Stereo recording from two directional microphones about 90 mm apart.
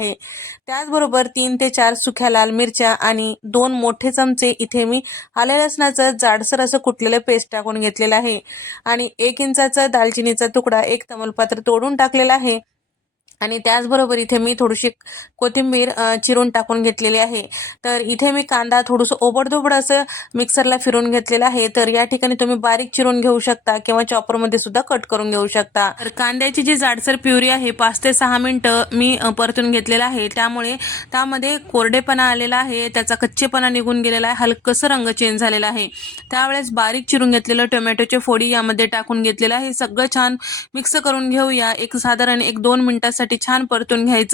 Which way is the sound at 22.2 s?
25° left (ahead or behind).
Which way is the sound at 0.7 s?
30° left (ahead or behind).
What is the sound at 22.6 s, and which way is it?
Speech, 30° left (ahead or behind).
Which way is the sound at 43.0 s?
35° left (ahead or behind).